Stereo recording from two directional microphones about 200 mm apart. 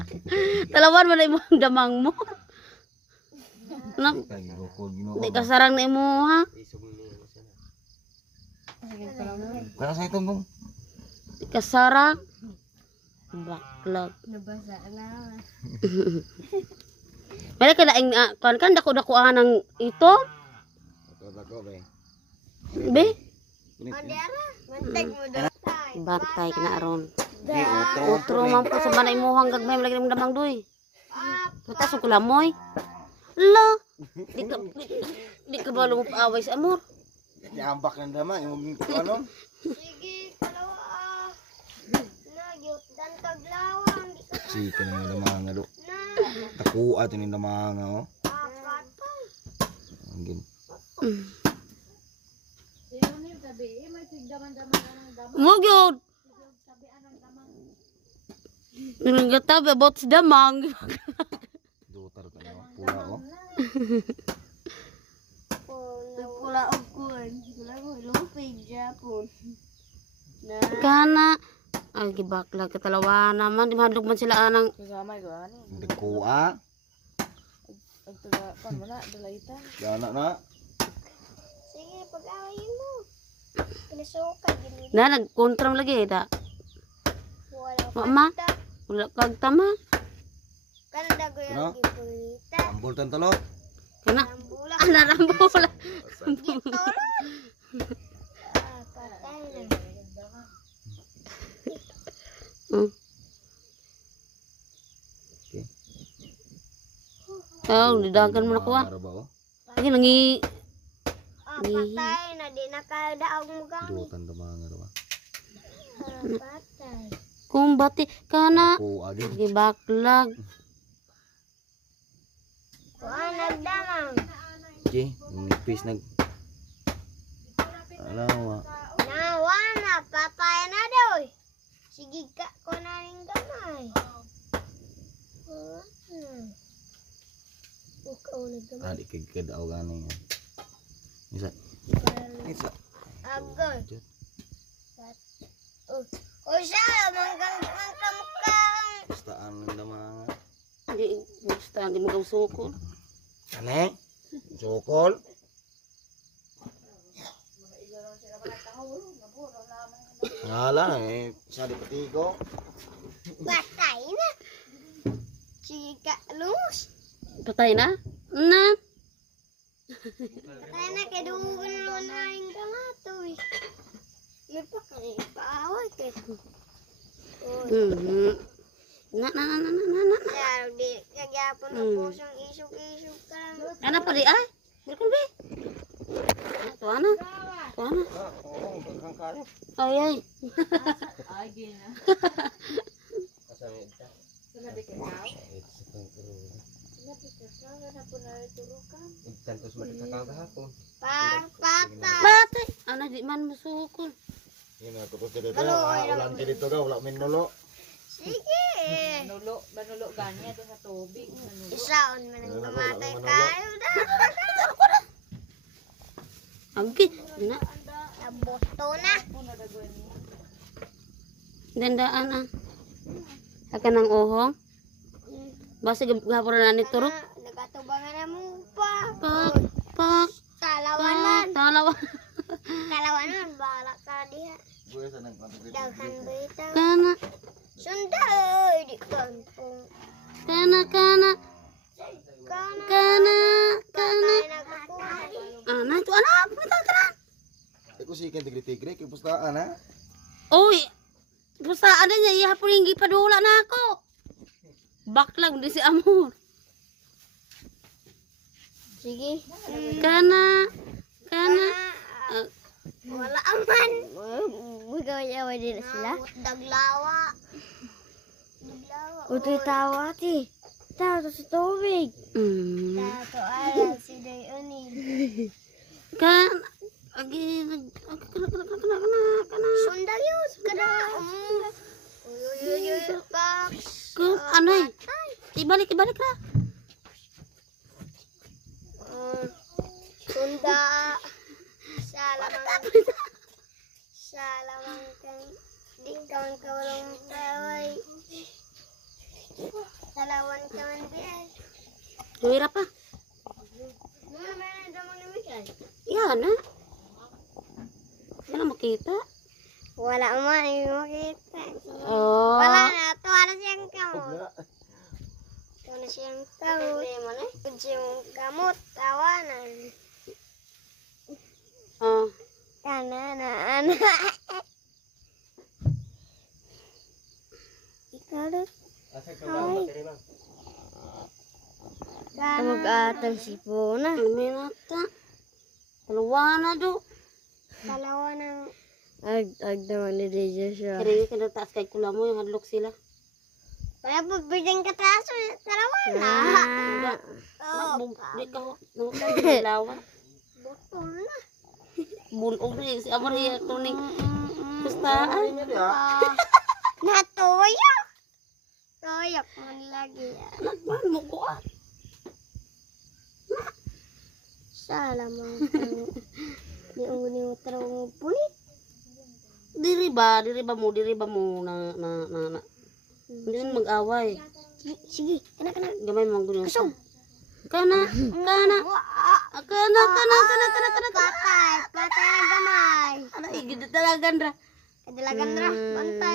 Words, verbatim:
Talawan man imong damang mo. Nam. Di ka sarang na imo ha. Kaya sa itong bong. Di ka sarang. Baklag. Nabasa na. Pwede ka daing uh, kan kan dako-dakoan ng ito. Dako-dako be. Be? Odera, bantay mo dotay. Bantay na aron. Utro man po sa banay mo hanggang may lagi ng damang duy. Puta sa kulamoy. La, di ka di ka ba lumop away sa amor? Yambak ng dama, yung ano? Sige, kalawa. Nagyot dan taglawang. Sige na ng damang nga do. Takuha ito ng damang nga oh. Ang gin. Mugyod. Nagatabi about si damang. Dotar ka na pula oh. Pula og kun. Pula ko lumpig Japon. Kana ay gibaklag katalawa naman di mahadlok man sila anang kagamay ko ani. Dekuha. Ag taga kan mo na dalaitan. Yana na. Sige pag-awayin mo. Pinasukan gini. Na nagkontram lagi da. Wala ma. Wala kag tama. Kana dago yung gipulita. Ambol tan talo. Kana. Ana rambola. Gitol. Ah, patay na. Hmm. Okay. Oh, didagan mo na ko ah. Lagi nangi. Ah, patay na di nakadaog mo gamit. Dutan damang ra ba. Ah, patay. Kung bati kana di baklag. Kuan nagdamang. Okay, nipis nag. Alawa. Nawa na patay na doy. Sige ka ko na ning gamay. Oh. Ukaw na gamay. Adi kay kadaw gani. Isa. Isa. Agol. Oh. O siya, manggang mangkamukang. Gustaan ng damang. Hindi, gustaan. Hindi magaw sukol. Ano? Sukol? Ngala eh. Sali patigo. Patay na. Sige ka, lus. Patay na? Na. Patay na, kaya dugan mo na yung kamatoy. May pa kayo paaway kayo. Na na na na na na na. Kaya di kagapon na po siyang isog-isog ka. Ano pa di ay? Berkul be. Ito ano? Ito ano? Ay ay. Ay gina. Kasama ito. Sinabi ka kao? Sinabi ka kao na po na iturukan. Itan to sumali ka kao kahapon. Patay. Patay. Ano di man masukol. Ini aku tuh cerita ulang dito ka wala minulo. Sige. Manulo, manulo ganya to sa tubig. Isaon man ang namatay kayo da. Agit na. Naboto na. Dandaan ah. Akan ang ohong. Basta gahapon na ni turok. Nagatubangan na mo pa. Pak, pak. Talawanan. Talawan. Talawanan balak ka diha. Daghan bita. Kana. Sunday di kampung. Kana kana. Kana kana. Ana tu anak kita terang. Aku sih kan tigre-tigre ke pustaan ha. Oy. Pustaan niya iya hapon yung gipadula na ako. Baklang di si Amor. Sige. Kana kana. Uh, Wala aman. Bagaimana awal dia sila? Daglawa. Daglawa. Utoy tawa ti. Tawa to sa tubig. Mm. Tawa to ala si Dayoni. Kan agi nag kana kana kana kana kana. Sundag yun. Kana. Uy uy uy pak. Kun anay. Ibalik ibalik ra. Sunda. Salamang salamang kan di kawan kawan tawai salawan kawan dia duit apa mana ada mana mikir ya na mana makita wala man makita oh wala na to ana siyang kamot to na siyang kamot mana kujung kamot tawanan. Oh, kana na ikaw rin. Ay. Mag-atal si Puna. Minata. Dalawa na do. Dalawa ng... Ag-ag naman ni Deja siya. Kaya ka na taas kay kula mo yung hadlok sila. Kaya po bigyan ka taas. Dalawa na. Di ka dalawa. Bukol na. Bulog na si Amor iya tuning pustaan. Natoyak. Toyak man lagi. Nakman mo ko ah. Salamang ni uni utrong punit. Diri ba, diri ba mo, diri ba mo na na na. na. Hindi mag-away. Sige, kana kana. Gamay mo gulo. Kana, kana. Kana, kana, kana, kana, kana. Patay, patay na gamay. Ano, igid talagan ra. Dalagan ra, bantay.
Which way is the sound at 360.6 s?
10° left (ahead or behind).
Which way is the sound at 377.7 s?
10° left (ahead or behind).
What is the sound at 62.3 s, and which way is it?
Cricket, 25° right (ahead or behind).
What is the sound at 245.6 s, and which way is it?
Speech, 35° right (ahead or behind).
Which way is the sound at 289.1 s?
45° right (ahead or behind).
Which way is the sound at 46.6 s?
50° right (ahead or behind).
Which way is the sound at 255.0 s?
35° right (ahead or behind).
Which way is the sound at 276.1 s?
35° right (ahead or behind).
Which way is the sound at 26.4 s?
15° right (ahead or behind).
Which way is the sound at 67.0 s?
40° right (ahead or behind).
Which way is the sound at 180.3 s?
60° right (ahead or behind).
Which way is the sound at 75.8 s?
50° right (ahead or behind).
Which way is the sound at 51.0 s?
30° right (ahead or behind).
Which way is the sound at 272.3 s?
20° right (ahead or behind).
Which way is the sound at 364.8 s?
40° right (ahead or behind).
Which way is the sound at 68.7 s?
40° right (ahead or behind).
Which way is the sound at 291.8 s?
50° right (ahead or behind).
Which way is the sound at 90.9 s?
25° right (ahead or behind).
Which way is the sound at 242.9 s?
45° right (ahead or behind).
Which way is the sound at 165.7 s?
35° right (ahead or behind).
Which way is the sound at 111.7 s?
10° right (ahead or behind).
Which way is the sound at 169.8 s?
30° right (ahead or behind).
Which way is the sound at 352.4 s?
10° left (ahead or behind).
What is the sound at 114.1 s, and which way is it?
Cricket, 45° right (ahead or behind).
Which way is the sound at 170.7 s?
35° right (ahead or behind).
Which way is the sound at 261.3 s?
35° right (ahead or behind).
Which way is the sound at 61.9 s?
45° right (ahead or behind).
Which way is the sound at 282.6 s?
40° right (ahead or behind).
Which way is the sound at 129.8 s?
Centre (ahead or behind).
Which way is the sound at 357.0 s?
50° right (ahead or behind).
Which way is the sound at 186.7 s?
30° right (ahead or behind).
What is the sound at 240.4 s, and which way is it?
Child singing, 45° right (ahead or behind).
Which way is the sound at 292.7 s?
35° right (ahead or behind).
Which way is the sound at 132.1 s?
5° right (ahead or behind).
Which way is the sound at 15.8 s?
5° right (ahead or behind).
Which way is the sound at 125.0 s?
50° right (ahead or behind).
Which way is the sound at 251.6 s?
45° right (ahead or behind).